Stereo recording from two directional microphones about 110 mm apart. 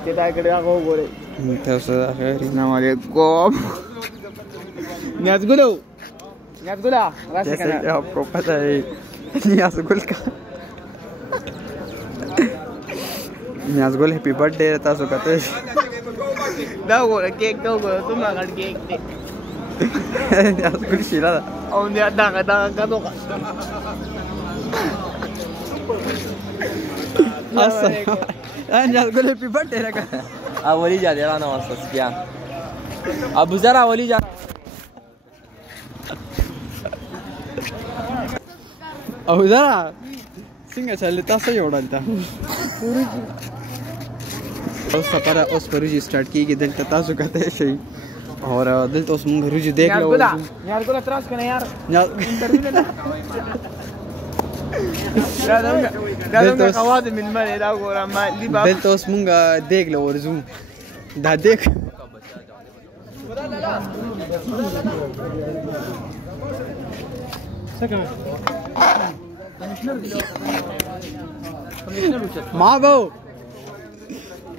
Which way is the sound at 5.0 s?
60° right (ahead or behind).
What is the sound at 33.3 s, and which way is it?
Speech, 50° right (ahead or behind).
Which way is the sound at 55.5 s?
5° right (ahead or behind).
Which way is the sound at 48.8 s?
70° right (ahead or behind).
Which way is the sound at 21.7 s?
10° right (ahead or behind).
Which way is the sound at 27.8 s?
80° right.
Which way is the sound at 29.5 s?
25° right (ahead or behind).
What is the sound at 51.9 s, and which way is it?
Speech, 90° right.